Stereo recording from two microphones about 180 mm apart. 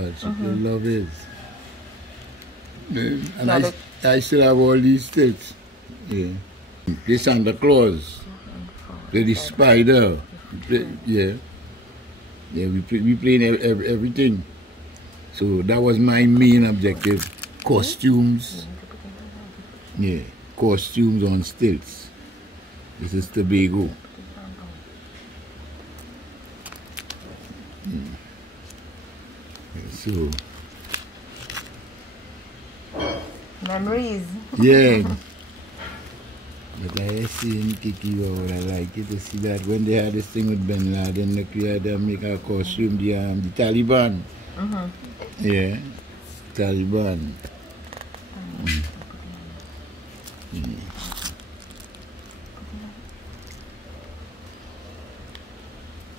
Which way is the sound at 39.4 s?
45° right (ahead or behind).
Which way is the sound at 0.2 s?
15° right (ahead or behind).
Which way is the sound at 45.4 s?
45° right (ahead or behind).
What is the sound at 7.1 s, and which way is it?
Speech, 70° right (ahead or behind).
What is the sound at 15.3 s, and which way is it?
Speech, 65° right (ahead or behind).